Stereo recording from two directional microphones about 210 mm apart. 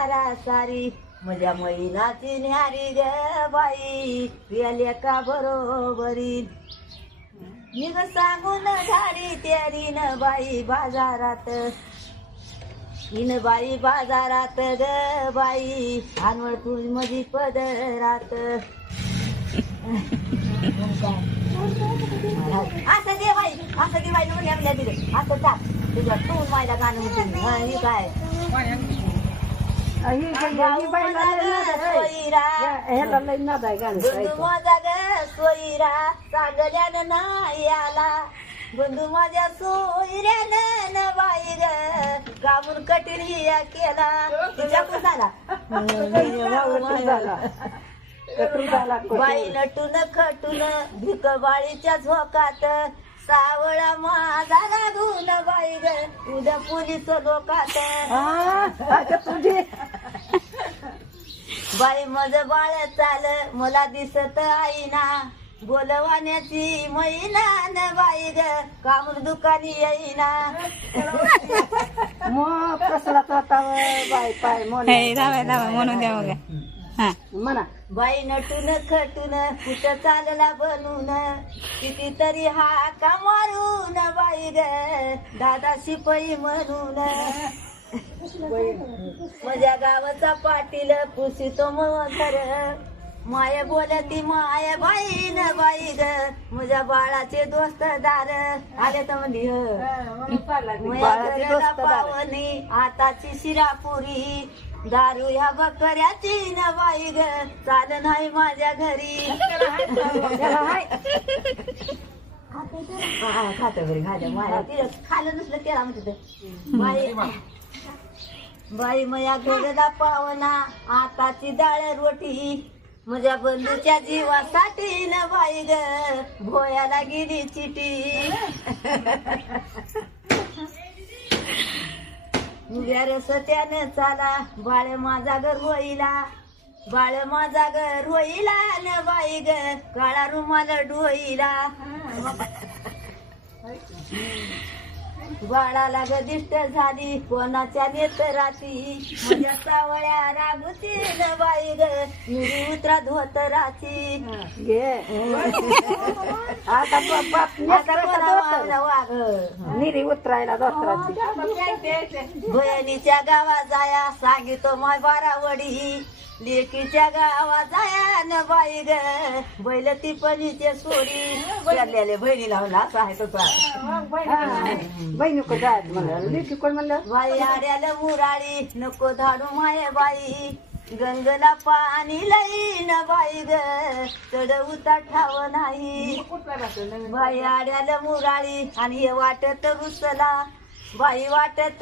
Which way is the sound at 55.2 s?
40° right (ahead or behind).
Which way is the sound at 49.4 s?
30° left (ahead or behind).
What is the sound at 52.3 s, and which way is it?
Child singing, 30° left (ahead or behind).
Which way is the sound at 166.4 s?
30° left (ahead or behind).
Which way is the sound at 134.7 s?
35° left (ahead or behind).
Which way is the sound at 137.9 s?
35° left (ahead or behind).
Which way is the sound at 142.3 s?
5° left (ahead or behind).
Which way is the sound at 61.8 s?
35° left (ahead or behind).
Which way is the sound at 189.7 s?
30° left (ahead or behind).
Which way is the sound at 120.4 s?
30° left (ahead or behind).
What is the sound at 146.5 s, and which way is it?
Child singing, 35° left (ahead or behind).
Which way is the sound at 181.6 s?
35° left (ahead or behind).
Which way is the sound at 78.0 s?
35° left (ahead or behind).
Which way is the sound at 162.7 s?
35° left (ahead or behind).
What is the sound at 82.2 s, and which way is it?
Female singing, 30° left (ahead or behind).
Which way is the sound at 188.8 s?
35° left (ahead or behind).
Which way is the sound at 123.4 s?
40° left (ahead or behind).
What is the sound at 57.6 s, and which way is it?
A woman's voice, centre (ahead or behind).